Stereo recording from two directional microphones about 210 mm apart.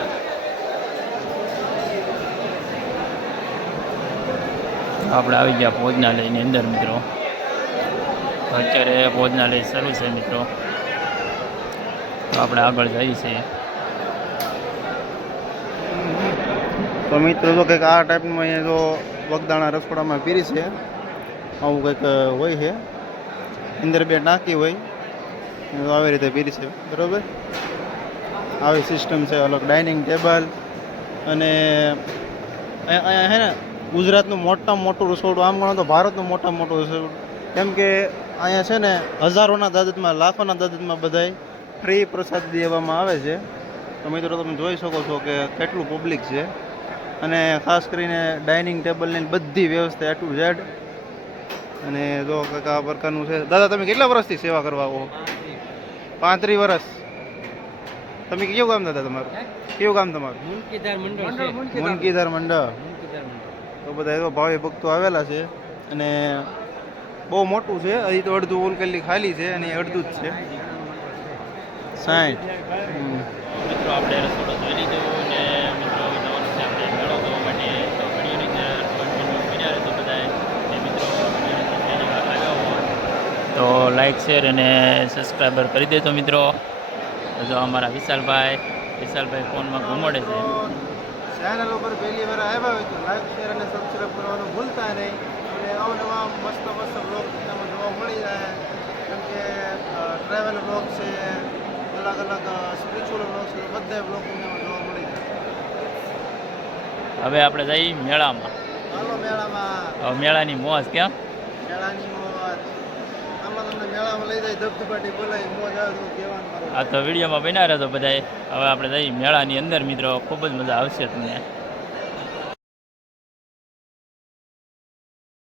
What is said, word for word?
આપણે આવી ગયા ભોજનાલયની અંદર મિત્રો. તો અત્યારે ભોજનાલય શરૂ છે મિત્રો. તો આપણે આગળ જઈએ છીએ. તો મિત્રો જો કંઈક આ ટાઈપનું અહીંયા જો વગદાણા રસોડામાં પીરી છે આવું કંઈક હોય છે. અંદર બે ટાંકી હોય આવી રીતે પીરી છે બરાબર. આવી સિસ્ટમ છે. અલગ ડાઇનિંગ ટેબલ અને અહીંયા છે ને ગુજરાતનું મોટામાં મોટું રસોડું, આમ ગણો તો ભારતનું મોટામાં મોટું રસોડું. કેમ કે અહીંયા છે ને હજારોના દાદતમાં લાખોના દાદતમાં બધાય ફ્રી પ્રસાદ દેવામાં આવે છે. તો મિત્રો તમે જોઈ શકો છો કે કેટલું પબ્લિક છે. અને ખાસ કરીને ડાઇનિંગ ટેબલની બધી વ્યવસ્થા એ ટુ ઝેડ. અને જો કંઈક આ પ્રકારનું છે. દાદા તમે કેટલા વર્ષથી સેવા કરવા આવો? પાંત્રીસ વર્ષ. તમે કેવું કામ દાદા તમારું? કેવું કામ તમારું? મુનકીધાર મંડળ. તો બધા એવો ભાવે ભક્તો આવેલા છે. અને બહુ મોટું છે. હજી તો અડધું ઓલકલ્લી ખાલી છે અને અડધું જ છે. સાઠ મિત્રો આપણે રસોડો જોઈ લીધો ને મિત્રો જવાનું છે આપણે મેળો જોવા માટે. તો વિડીયોની અંદર કન્ટિન્યુ કર્યા તો બધાએ મિત્રો આવ્યા હોય તો લાઈક શેર અને સબસ્ક્રાઈબર કરી દેજો મિત્રો. જો અમારા વિશાલભાઈ વિશાલભાઈ ફોનમાં ઘુમાડે છે. ચેનલ ઉપર પહેલી વાર આવ્યા હોય તો લાઈક શેર અને સબસ્ક્રાઈબ કરવાનું ભૂલતા નહીં. અને અવનવા મસ્ત મસ્ત બ્લોગ તમને જોવા મળી જાય. કેમ કે ટ્રાવેલ બ્લોગ છે, અલગ અલગ સ્પિરિચ્યુઅલ બ્લોગ છે, બધા બ્લોગ તમને જોવા મળી જાય. હવે આપણે જઈએ મેળામાં. હાલો મેળામાં. મેળાની મોજ કેમ? મેળાની મોજ આમાં તમને મેળામાં લઈ જાય ધબધબાટી બોલાય મોજ આવે તો કહેવાનું. આ તો વિડીયોમાં બન્યા રહેતો બધાએ. હવે આપણે જઈએ મેળાની અંદર મિત્રો. ખૂબ જ મજા આવશે તમને.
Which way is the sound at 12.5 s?
15° right (ahead or behind).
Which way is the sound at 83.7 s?
10° right (ahead or behind).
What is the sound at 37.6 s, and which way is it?
Speech, 10° left (ahead or behind).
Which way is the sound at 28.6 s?
25° left (ahead or behind).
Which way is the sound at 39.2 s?
35° left (ahead or behind).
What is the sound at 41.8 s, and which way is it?
Speech, 10° left (ahead or behind).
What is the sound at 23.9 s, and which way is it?
A man's voice, 30° left (ahead or behind).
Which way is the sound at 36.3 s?
35° left (ahead or behind).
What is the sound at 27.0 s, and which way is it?
Speech, 25° left (ahead or behind).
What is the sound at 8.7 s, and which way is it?
Speech, 20° right (ahead or behind).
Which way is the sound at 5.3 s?
15° right (ahead or behind).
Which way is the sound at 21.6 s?
25° left (ahead or behind).